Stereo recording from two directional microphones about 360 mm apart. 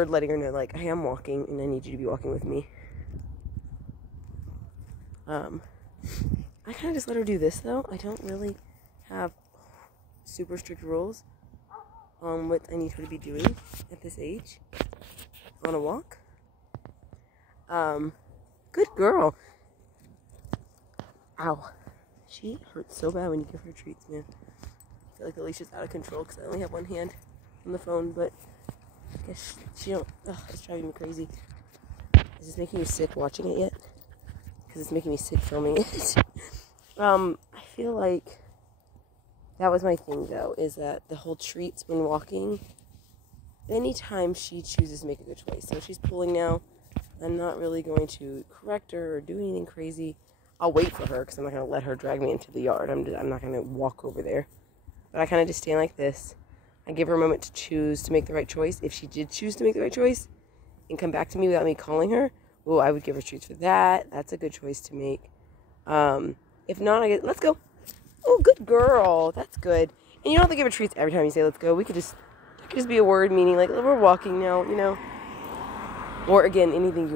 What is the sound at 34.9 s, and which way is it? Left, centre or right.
Speech, centre.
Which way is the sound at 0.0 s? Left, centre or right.
Centre.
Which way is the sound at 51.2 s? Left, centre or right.
Centre.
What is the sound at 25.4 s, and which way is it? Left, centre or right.
Speech, centre.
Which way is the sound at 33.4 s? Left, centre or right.
Centre.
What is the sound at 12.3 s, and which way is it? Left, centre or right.
Speech, centre.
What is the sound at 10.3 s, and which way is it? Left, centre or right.
Speech, centre.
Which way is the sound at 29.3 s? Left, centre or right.
Centre.